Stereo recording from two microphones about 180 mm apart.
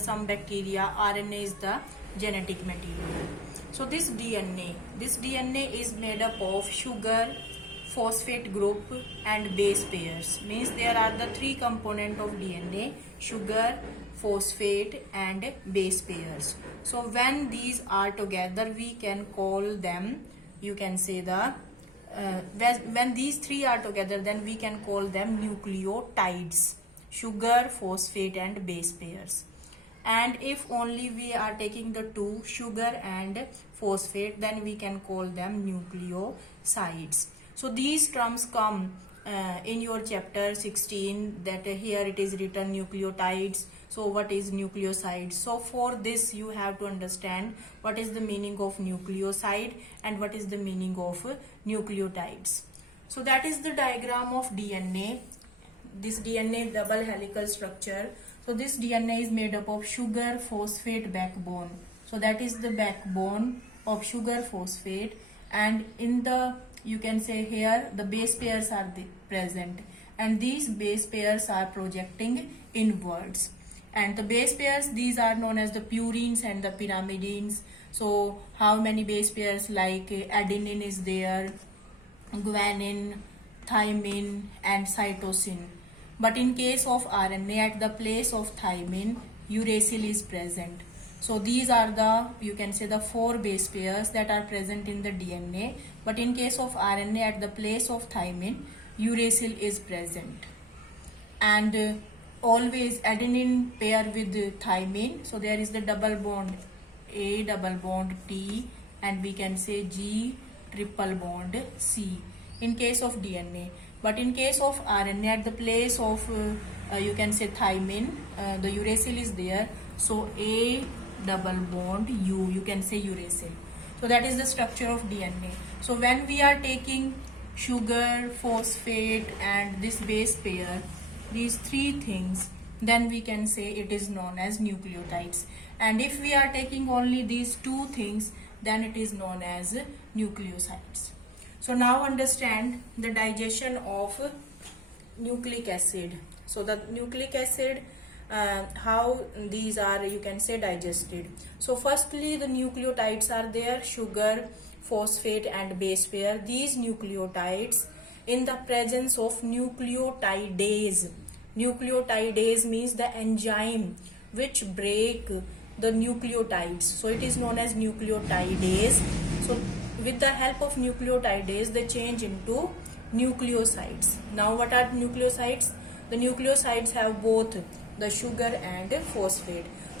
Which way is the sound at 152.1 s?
55° left (ahead or behind).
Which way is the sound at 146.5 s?
60° left (ahead or behind).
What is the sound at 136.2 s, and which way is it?
A woman's voice, 60° left (ahead or behind).